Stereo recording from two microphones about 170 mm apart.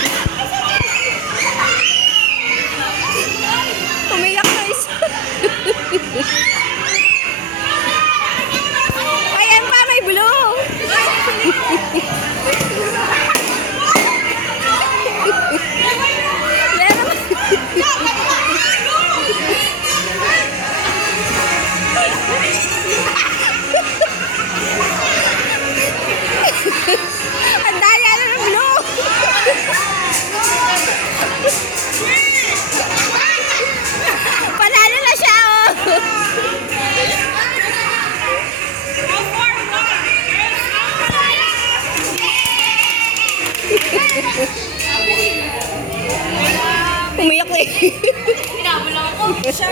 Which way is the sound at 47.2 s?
40° left (ahead or behind).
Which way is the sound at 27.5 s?
55° left (ahead or behind).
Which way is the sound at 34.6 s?
60° left (ahead or behind).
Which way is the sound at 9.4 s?
50° left (ahead or behind).